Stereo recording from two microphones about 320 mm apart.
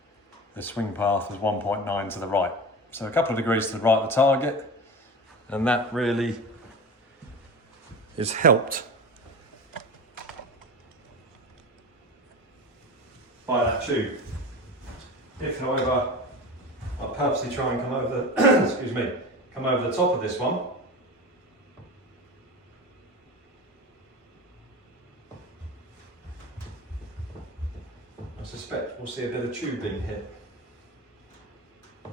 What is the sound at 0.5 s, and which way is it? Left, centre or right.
Speech, centre.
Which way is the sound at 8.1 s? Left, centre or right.
Centre.